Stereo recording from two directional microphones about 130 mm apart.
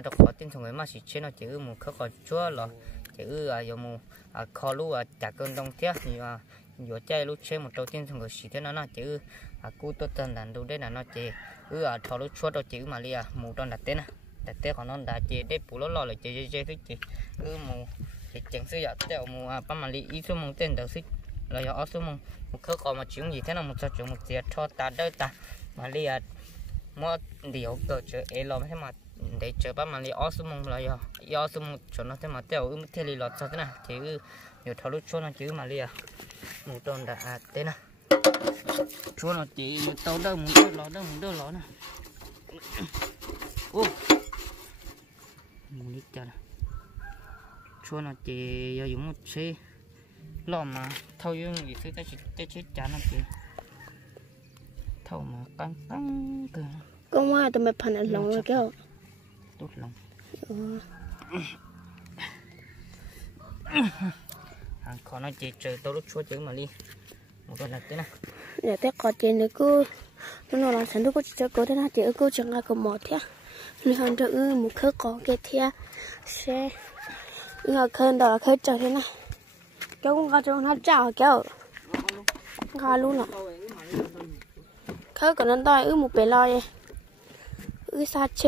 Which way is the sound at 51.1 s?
5° left (ahead or behind).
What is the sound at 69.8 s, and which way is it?
Speech, 20° right (ahead or behind).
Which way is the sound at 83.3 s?
5° left (ahead or behind).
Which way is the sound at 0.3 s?
15° left (ahead or behind).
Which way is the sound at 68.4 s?
15° right (ahead or behind).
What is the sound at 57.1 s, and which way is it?
Speech, 60° right (ahead or behind).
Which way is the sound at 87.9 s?
35° right (ahead or behind).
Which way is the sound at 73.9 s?
35° right (ahead or behind).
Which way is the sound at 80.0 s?
45° right (ahead or behind).